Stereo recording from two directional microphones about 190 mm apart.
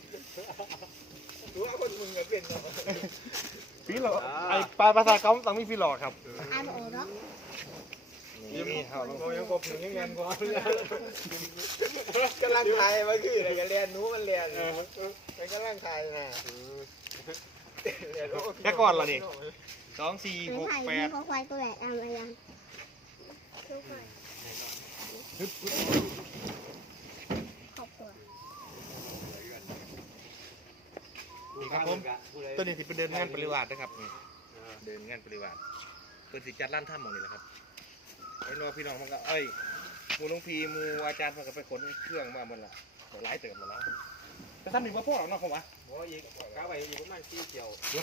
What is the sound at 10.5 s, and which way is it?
Speech, 15° left (ahead or behind).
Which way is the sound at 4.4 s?
Centre (ahead or behind).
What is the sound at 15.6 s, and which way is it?
Speech, 25° left (ahead or behind).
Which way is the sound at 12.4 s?
25° left (ahead or behind).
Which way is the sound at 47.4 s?
25° left (ahead or behind).